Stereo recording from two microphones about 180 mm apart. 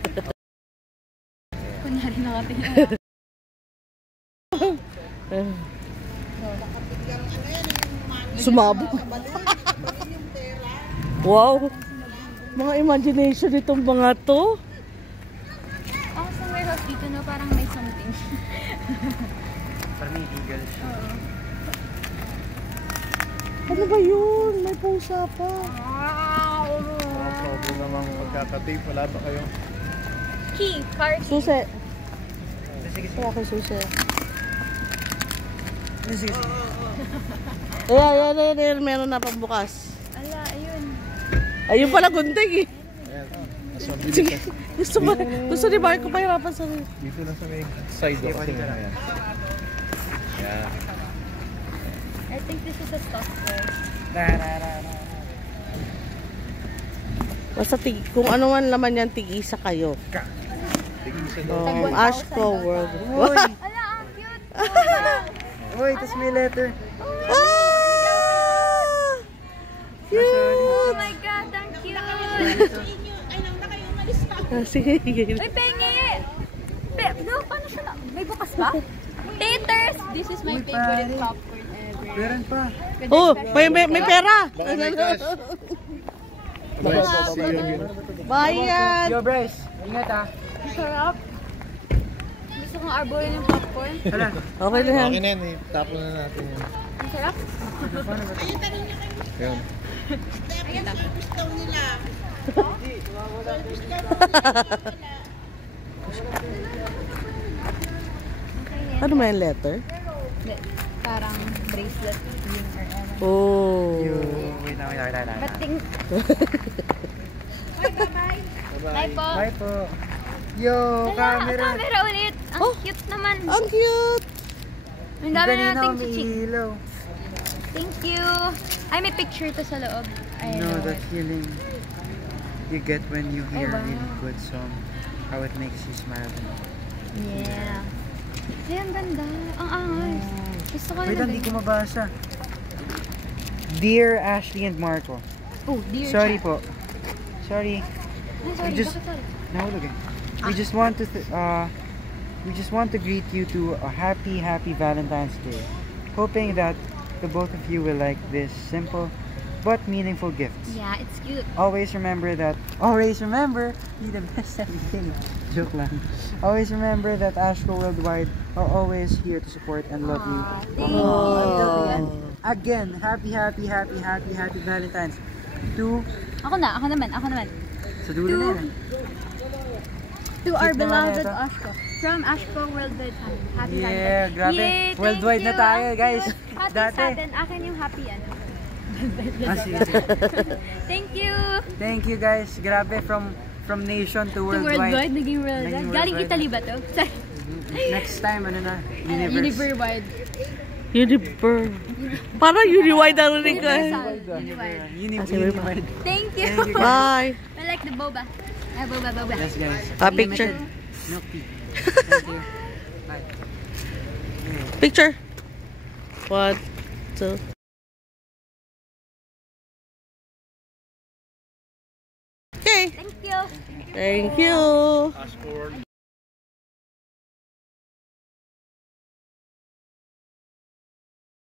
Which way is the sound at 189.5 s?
15° left (ahead or behind).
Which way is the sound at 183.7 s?
25° right (ahead or behind).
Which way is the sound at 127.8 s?
15° left (ahead or behind).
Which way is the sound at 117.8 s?
60° left (ahead or behind).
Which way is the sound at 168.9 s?
20° right (ahead or behind).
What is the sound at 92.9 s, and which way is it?
Speech, 10° left (ahead or behind).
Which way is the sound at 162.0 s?
10° right (ahead or behind).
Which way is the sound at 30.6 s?
Centre (ahead or behind).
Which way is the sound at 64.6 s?
10° left (ahead or behind).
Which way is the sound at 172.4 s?
25° right (ahead or behind).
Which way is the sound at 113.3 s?
10° left (ahead or behind).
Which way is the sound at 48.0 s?
65° right (ahead or behind).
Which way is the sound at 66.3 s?
10° right (ahead or behind).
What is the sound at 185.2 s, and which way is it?
Speech, 25° right (ahead or behind).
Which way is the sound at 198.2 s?
15° right (ahead or behind).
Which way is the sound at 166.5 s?
20° right (ahead or behind).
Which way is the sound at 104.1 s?
10° left (ahead or behind).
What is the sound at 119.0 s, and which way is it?
Speech, 5° left (ahead or behind).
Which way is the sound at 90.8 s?
10° left (ahead or behind).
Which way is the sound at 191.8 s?
15° right (ahead or behind).